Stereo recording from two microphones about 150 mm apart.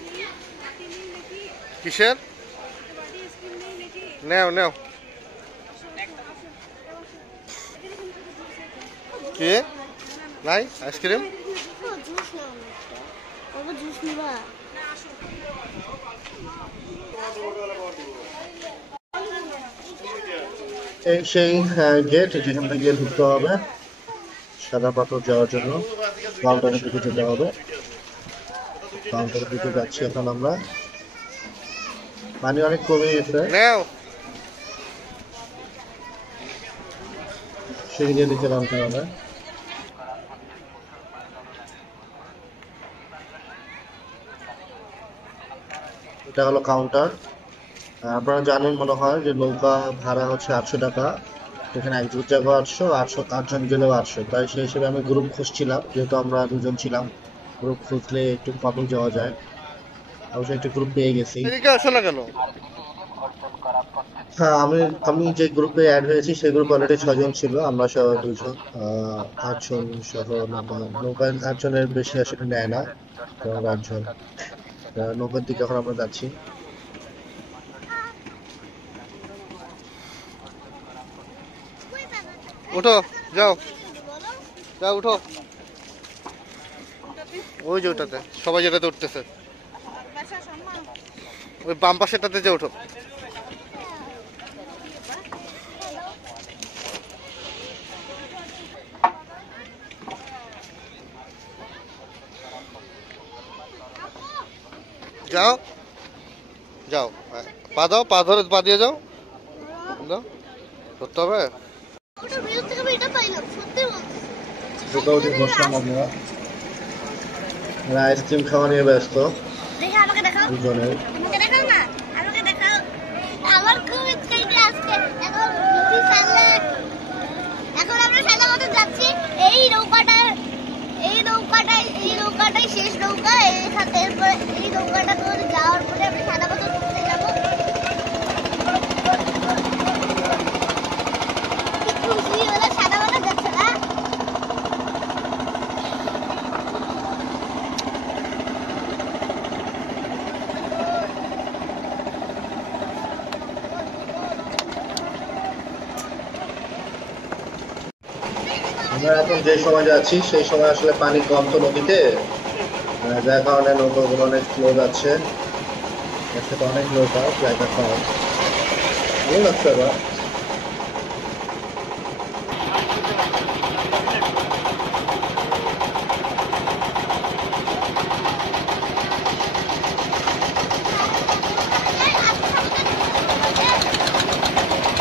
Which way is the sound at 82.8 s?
30° left (ahead or behind).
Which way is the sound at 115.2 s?
20° left (ahead or behind).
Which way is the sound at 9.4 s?
15° left (ahead or behind).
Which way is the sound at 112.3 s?
25° left (ahead or behind).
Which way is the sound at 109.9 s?
5° left (ahead or behind).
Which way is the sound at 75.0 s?
Centre (ahead or behind).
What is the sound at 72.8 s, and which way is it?
Speech, 25° right (ahead or behind).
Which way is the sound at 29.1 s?
Centre (ahead or behind).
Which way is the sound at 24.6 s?
Centre (ahead or behind).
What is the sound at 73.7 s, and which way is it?
A man's voice, centre (ahead or behind).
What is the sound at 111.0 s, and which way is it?
Speech, centre (ahead or behind).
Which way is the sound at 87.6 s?
15° left (ahead or behind).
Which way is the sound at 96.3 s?
65° left (ahead or behind).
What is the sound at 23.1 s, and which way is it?
Speech, centre (ahead or behind).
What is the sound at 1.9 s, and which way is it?
A man's voice, centre (ahead or behind).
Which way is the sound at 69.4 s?
Centre (ahead or behind).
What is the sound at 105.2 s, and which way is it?
Speech, 10° left (ahead or behind).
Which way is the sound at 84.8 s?
25° left (ahead or behind).